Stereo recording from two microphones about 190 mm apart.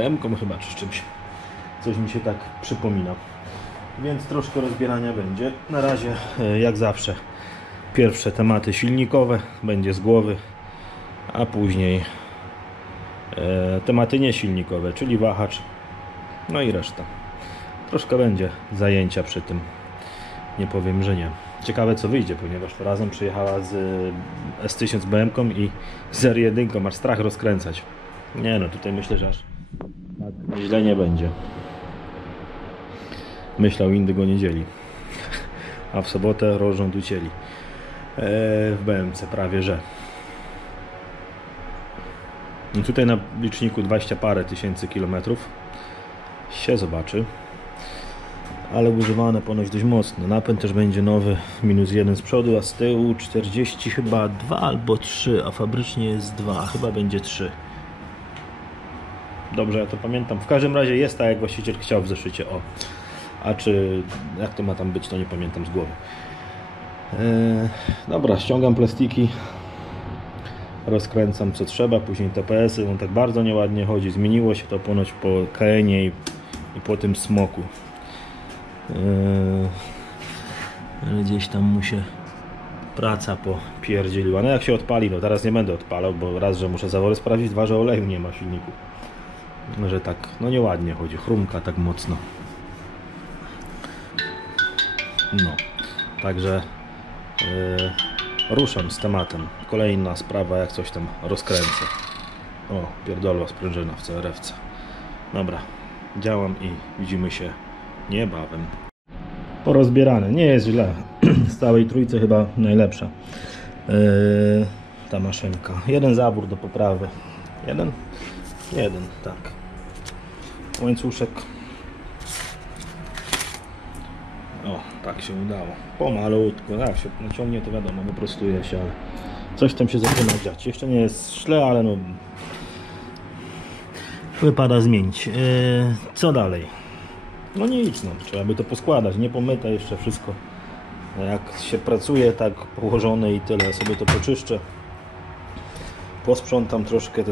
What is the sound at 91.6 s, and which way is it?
Speech, 5° left (ahead or behind).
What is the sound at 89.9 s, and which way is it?
Speech, 30° left (ahead or behind).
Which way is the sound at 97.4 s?
5° left (ahead or behind).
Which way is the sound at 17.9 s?
25° left (ahead or behind).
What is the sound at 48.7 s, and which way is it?
Speech, 5° left (ahead or behind).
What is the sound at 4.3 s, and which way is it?
Speech, 5° left (ahead or behind).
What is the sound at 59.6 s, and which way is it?
Speech, 5° left (ahead or behind).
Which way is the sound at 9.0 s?
5° left (ahead or behind).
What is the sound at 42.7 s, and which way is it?
Speech, centre (ahead or behind).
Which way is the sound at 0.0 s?
5° left (ahead or behind).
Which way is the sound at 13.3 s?
Centre (ahead or behind).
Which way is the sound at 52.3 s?
5° left (ahead or behind).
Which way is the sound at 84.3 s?
Centre (ahead or behind).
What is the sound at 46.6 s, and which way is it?
Speech, 5° left (ahead or behind).